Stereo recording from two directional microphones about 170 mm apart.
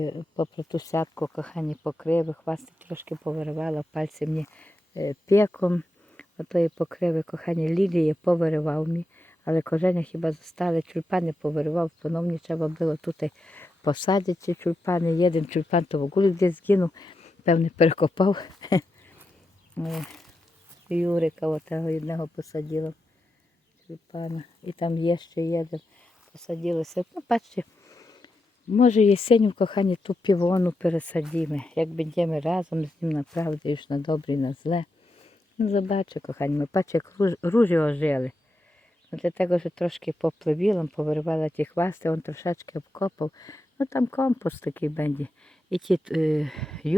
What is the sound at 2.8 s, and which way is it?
Speech, 10° right (ahead or behind).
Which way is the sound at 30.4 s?
15° left (ahead or behind).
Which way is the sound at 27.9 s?
20° left (ahead or behind).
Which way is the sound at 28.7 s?
45° left (ahead or behind).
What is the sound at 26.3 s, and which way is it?
Speech, 5° left (ahead or behind).